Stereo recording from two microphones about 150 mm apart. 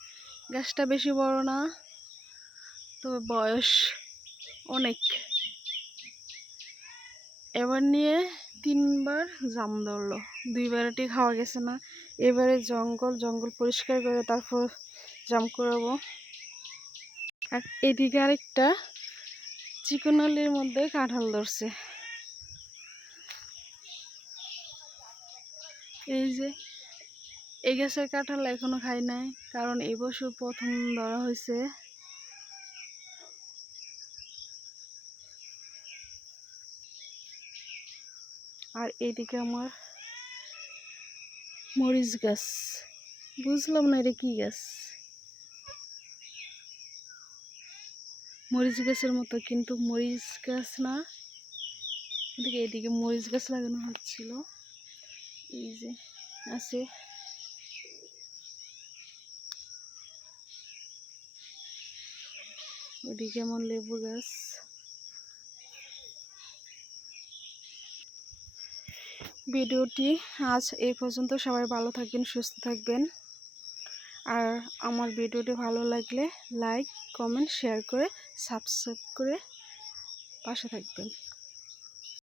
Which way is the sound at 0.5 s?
Centre (ahead or behind).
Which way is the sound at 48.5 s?
5° left (ahead or behind).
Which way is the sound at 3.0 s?
Centre (ahead or behind).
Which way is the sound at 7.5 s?
5° right (ahead or behind).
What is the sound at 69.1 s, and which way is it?
Speech, 5° left (ahead or behind).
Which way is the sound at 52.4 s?
Centre (ahead or behind).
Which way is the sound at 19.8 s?
10° right (ahead or behind).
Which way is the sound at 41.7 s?
20° left (ahead or behind).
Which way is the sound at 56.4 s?
Centre (ahead or behind).